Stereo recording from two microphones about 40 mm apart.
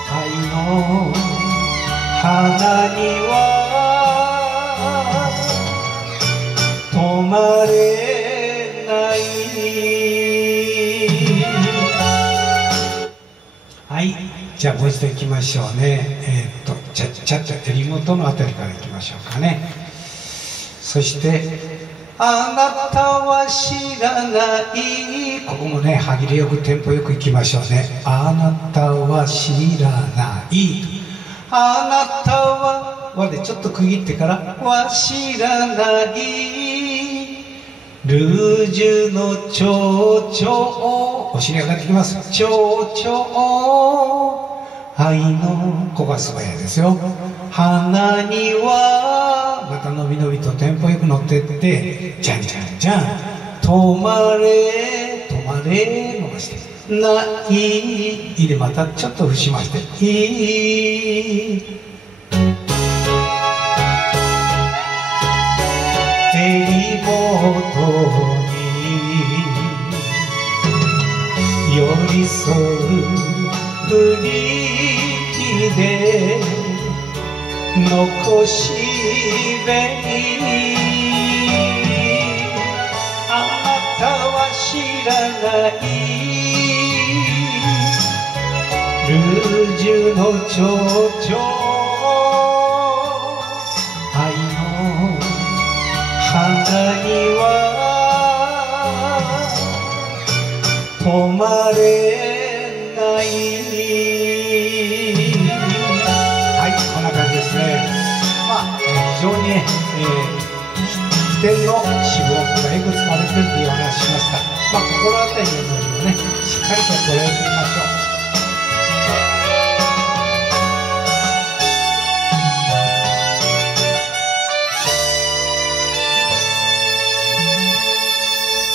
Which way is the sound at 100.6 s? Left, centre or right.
Centre.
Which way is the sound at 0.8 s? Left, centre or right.
Centre.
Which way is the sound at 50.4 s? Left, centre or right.
Centre.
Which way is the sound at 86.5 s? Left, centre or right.
Centre.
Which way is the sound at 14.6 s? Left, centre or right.
Centre.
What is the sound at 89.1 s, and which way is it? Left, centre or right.
Music, centre.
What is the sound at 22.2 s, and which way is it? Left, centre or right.
Speech, centre.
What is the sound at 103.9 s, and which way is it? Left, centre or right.
Music, centre.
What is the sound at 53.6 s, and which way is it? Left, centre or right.
Music, centre.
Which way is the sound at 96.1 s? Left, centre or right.
Centre.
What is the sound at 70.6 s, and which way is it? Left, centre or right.
Music, centre.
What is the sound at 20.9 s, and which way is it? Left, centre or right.
A man's voice, centre.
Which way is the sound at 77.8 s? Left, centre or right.
Centre.